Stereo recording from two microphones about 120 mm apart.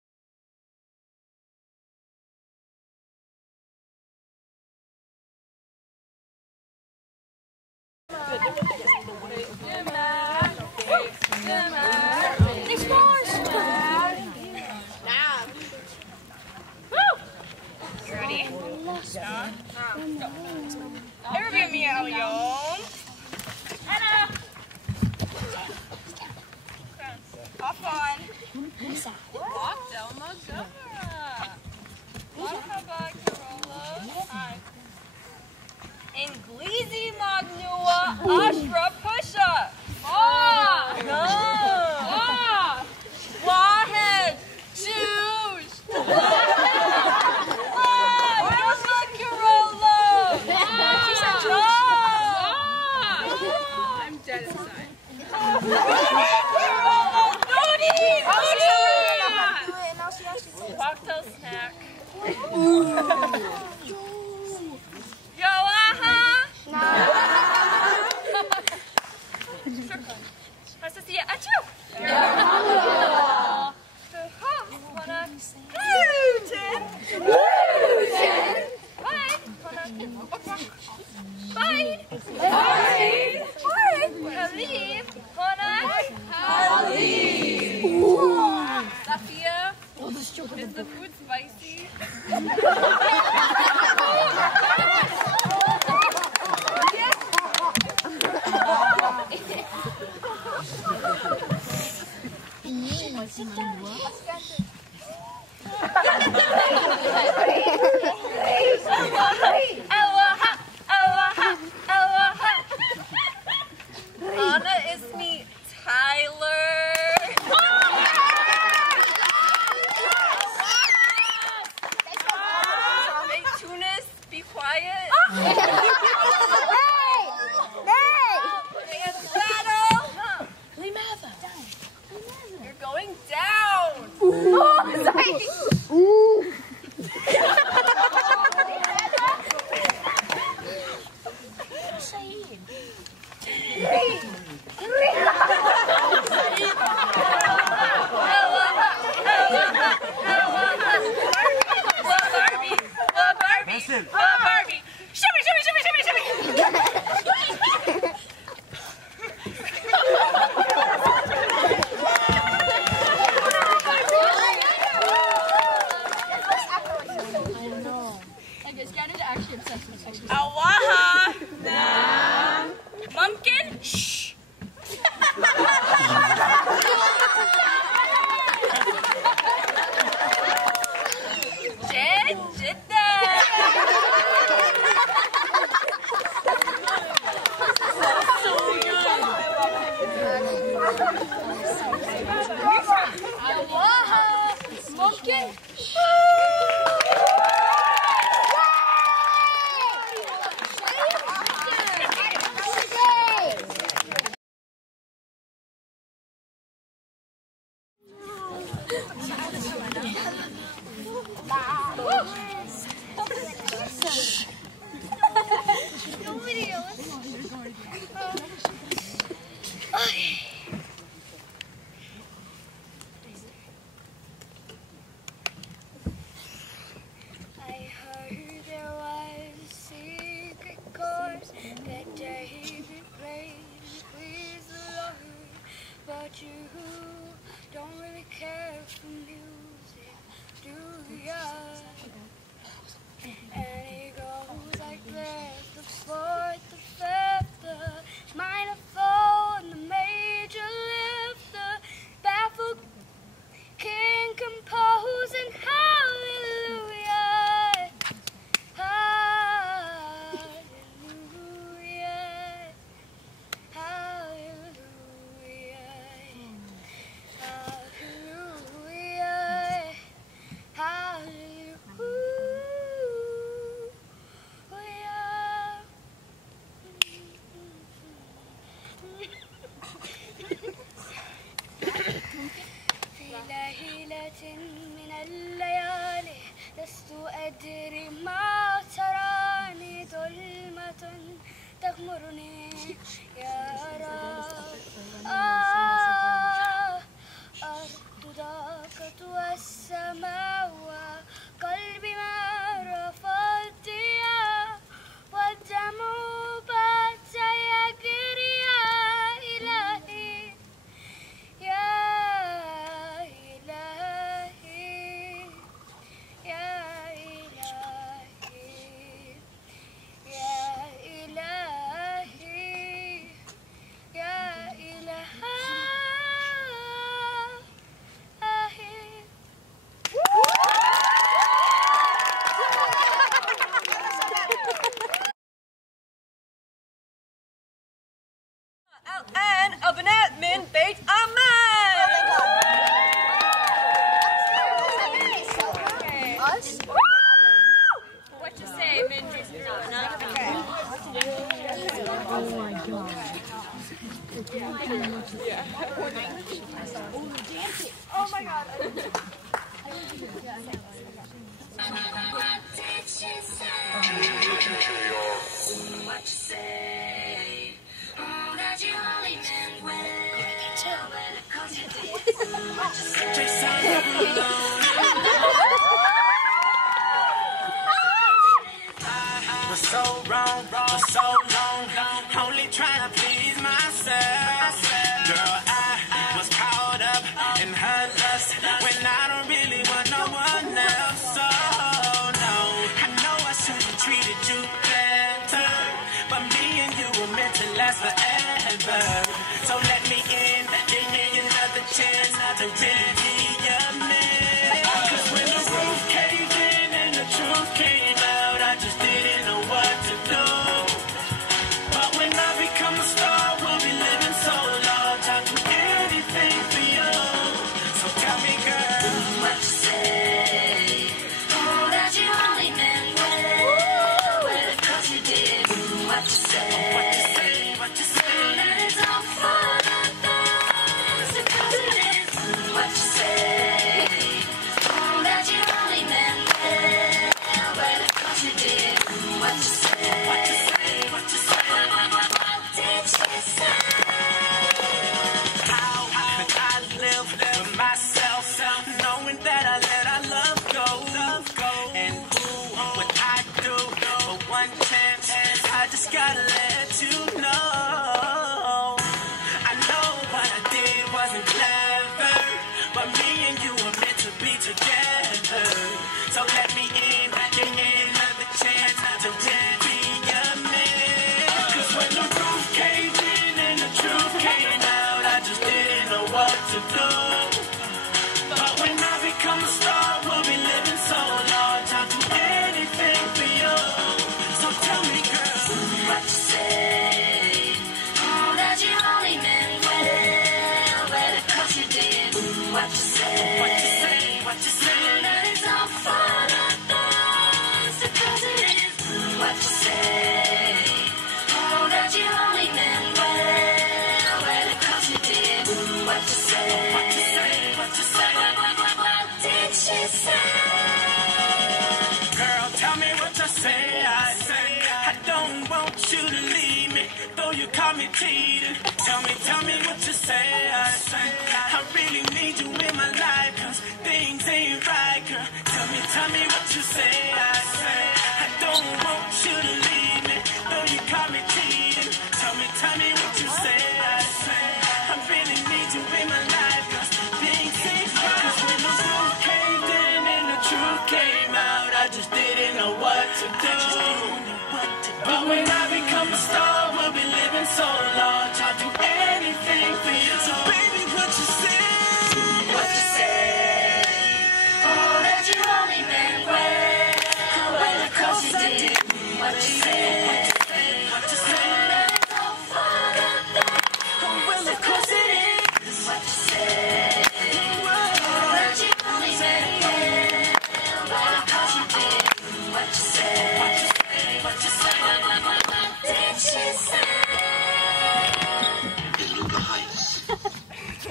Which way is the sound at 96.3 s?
20° right (ahead or behind).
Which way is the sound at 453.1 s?
20° left (ahead or behind).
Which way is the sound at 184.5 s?
40° right (ahead or behind).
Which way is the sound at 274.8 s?
Centre (ahead or behind).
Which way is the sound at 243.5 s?
Centre (ahead or behind).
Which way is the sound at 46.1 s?
40° left (ahead or behind).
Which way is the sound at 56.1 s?
25° left (ahead or behind).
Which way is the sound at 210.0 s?
40° right (ahead or behind).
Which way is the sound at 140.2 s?
35° left (ahead or behind).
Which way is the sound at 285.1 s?
Centre (ahead or behind).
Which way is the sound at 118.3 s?
15° right (ahead or behind).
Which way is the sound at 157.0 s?
40° left (ahead or behind).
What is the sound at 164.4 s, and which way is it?
Run, 40° right (ahead or behind).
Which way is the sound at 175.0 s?
40° right (ahead or behind).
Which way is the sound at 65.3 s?
5° right (ahead or behind).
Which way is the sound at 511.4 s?
20° left (ahead or behind).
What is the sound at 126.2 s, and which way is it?
Snicker, 40° right (ahead or behind).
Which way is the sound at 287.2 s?
Centre (ahead or behind).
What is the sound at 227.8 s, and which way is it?
Music, centre (ahead or behind).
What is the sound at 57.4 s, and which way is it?
Run, centre (ahead or behind).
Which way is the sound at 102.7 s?
40° right (ahead or behind).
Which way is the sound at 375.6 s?
30° left (ahead or behind).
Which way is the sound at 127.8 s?
25° left (ahead or behind).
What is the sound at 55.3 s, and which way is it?
Chatter, 30° left (ahead or behind).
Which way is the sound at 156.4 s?
35° left (ahead or behind).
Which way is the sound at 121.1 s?
40° right (ahead or behind).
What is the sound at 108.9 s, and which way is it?
Chatter, centre (ahead or behind).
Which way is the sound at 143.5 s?
40° right (ahead or behind).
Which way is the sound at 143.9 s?
20° right (ahead or behind).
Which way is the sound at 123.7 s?
5° left (ahead or behind).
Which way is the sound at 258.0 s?
45° right (ahead or behind).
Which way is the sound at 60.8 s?
Centre (ahead or behind).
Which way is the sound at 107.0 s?
35° left (ahead or behind).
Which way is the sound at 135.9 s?
35° left (ahead or behind).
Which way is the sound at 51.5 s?
5° left (ahead or behind).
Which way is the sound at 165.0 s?
30° left (ahead or behind).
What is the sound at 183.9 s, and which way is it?
Snicker, 40° right (ahead or behind).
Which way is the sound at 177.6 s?
40° right (ahead or behind).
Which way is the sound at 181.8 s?
Centre (ahead or behind).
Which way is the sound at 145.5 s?
30° left (ahead or behind).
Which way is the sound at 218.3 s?
40° right (ahead or behind).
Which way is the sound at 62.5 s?
45° right (ahead or behind).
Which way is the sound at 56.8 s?
Centre (ahead or behind).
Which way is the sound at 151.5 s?
35° right (ahead or behind).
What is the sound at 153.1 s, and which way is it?
Chop, centre (ahead or behind).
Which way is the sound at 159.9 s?
30° left (ahead or behind).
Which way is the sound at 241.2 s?
5° left (ahead or behind).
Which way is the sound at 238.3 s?
Centre (ahead or behind).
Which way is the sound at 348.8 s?
15° left (ahead or behind).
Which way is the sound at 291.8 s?
Centre (ahead or behind).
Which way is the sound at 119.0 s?
40° right (ahead or behind).